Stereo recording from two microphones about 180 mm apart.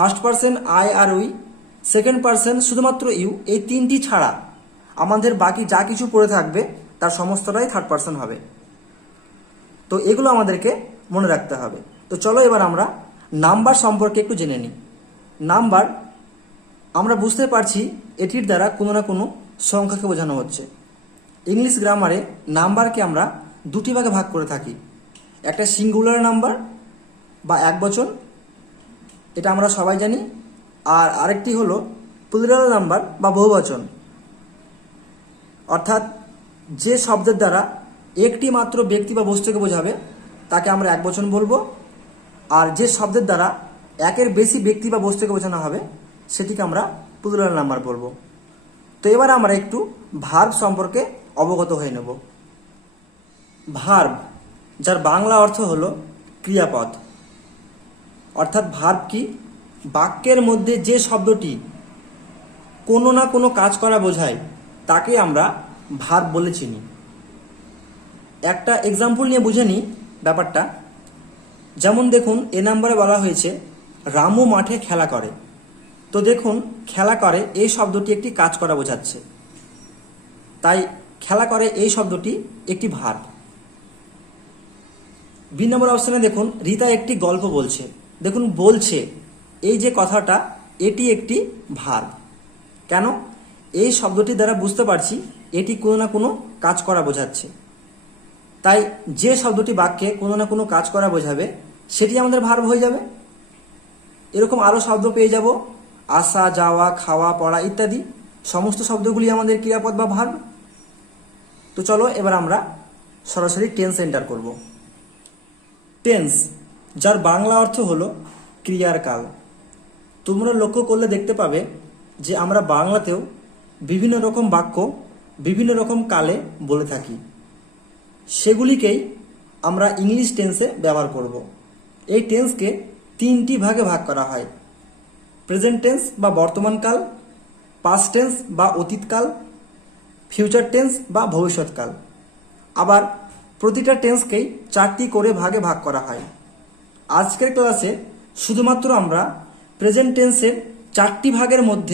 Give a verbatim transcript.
First person I R we, second person শুধুমাত্র you, এই তিনটি ছাড়া আমাদের বাকি যা কিছু পড়ে থাকবে তার সমস্তটাই থার্ড পার্সন হবে। তো এগুলো আমাদেরকে মনে রাখতে হবে। তো চলো এবার আমরা নাম্বার সম্পর্কে একটু জেনে নিই। নাম্বার আমরা বুঝতে পারছি এটির দ্বারা কোনো না কোনো সংখ্যাকে বোঝানো হচ্ছে। ইংলিশ গ্রামারে নাম্বারকে আমরা দুটি ভাগে ভাগ করে থাকি, একটা সিঙ্গুলার নাম্বার বা এক বচন, এটা আমরা সবাই জানি, আর আরেকটি হলো প্লুরাল নাম্বার বা বহুবচন, অর্থাৎ যে শব্দের দ্বারা একটি মাত্র ব্যক্তি বা বস্তুকে বোঝাবে তাকে আমরা এক বচন বলবো, আর যে শব্দের দ্বারা একের বেশি ব্যক্তি বা বস্তুকে বোঝানো হবে সেটিকে আমরা প্লুরাল নাম্বার বলবো। তো এবার আমরা একটু ভার্ব সম্পর্কে অবগত হয়ে নেব। ভার্ব, যার বাংলা অর্থ হলো ক্রিয়াপদ, অর্থাৎ ভার্ব কি? বাক্যের মধ্যে যে শব্দটি কোনো না কোনো কাজ করা বোঝায় তাকে আমরা ভার্ব বলে চিনি। একটা এক্সাম্পল নিয়ে বুঝে নিই ব্যাপারটা। যেমন দেখুন, এ নাম্বারে বলা হয়েছে রামু মাঠে খেলা করে। তো দেখুন, খেলা করে এই শব্দটি একটি কাজ করা বোঝাচ্ছে, তাই খেলা করে এই শব্দটি একটি ভার্ব। বি নম্বর অপশনে দেখুন, রীতা একটি গল্প বলছে। দেখুন, বলছে এই যে কথাটা, এটি একটি ভার্ব। কেন? এই শব্দটি দ্বারা বুঝতে পারছি এটি কোনো না কোনো কাজ করা বোঝাচ্ছে, তাই যে শব্দটি বাক্যে কোনো না কোনো কাজ করা বোঝাবে সেটি আমাদের ভার্ব হয়ে যাবে। এরকম আরও শব্দ পেয়ে যাব, আসা, যাওয়া, খাওয়া, পড়া ইত্যাদি সমস্ত শব্দগুলি আমাদের ক্রিয়াপদ বা ভার্ব। তো চলো এবার আমরা সরাসরি টেন্স এন্টার করব। টেন্স, যার বাংলা অর্থ হলো ক্রিয়ার কাল। তোমরা লক্ষ্য করলে দেখতে পাবে যে আমরা বাংলাতেও বিভিন্ন রকম বাক্য বিভিন্ন রকম কালে বলে থাকি, সেগুলিকেই আমরা ইংলিশ টেন্সে ব্যবহার করব। এই টেন্সকে তিনটি ভাগে ভাগ করা হয়, প্রেজেন্ট টেন্স বা বর্তমানকাল, পাস্ট টেন্স বা অতীতকাল, ফিউচার টেন্স বা ভবিষ্যৎকাল। আবার প্রতিটা টেন্সকেই চারটি করে ভাগে ভাগ করা হয়। আজকের ক্লাসে শুধুমাত্র আমরা প্রেজেন্ট টেন্সের চারটি ভাগের মধ্যে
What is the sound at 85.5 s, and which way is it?
A man's voice, 35° right (ahead or behind).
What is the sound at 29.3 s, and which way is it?
A man's voice, 25° right (ahead or behind).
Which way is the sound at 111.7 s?
25° right (ahead or behind).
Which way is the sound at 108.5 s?
25° right (ahead or behind).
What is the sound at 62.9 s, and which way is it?
Speech, 30° right (ahead or behind).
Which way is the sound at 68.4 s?
30° right (ahead or behind).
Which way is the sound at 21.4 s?
20° right (ahead or behind).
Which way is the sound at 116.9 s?
30° right (ahead or behind).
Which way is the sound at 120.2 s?
30° right (ahead or behind).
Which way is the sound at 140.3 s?
25° right (ahead or behind).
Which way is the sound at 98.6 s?
30° right (ahead or behind).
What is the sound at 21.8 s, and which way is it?
A man's voice, 25° right (ahead or behind).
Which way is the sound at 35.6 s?
20° right (ahead or behind).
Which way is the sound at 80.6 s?
30° right (ahead or behind).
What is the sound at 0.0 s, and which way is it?
A man's voice, 30° right (ahead or behind).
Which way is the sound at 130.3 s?
30° right (ahead or behind).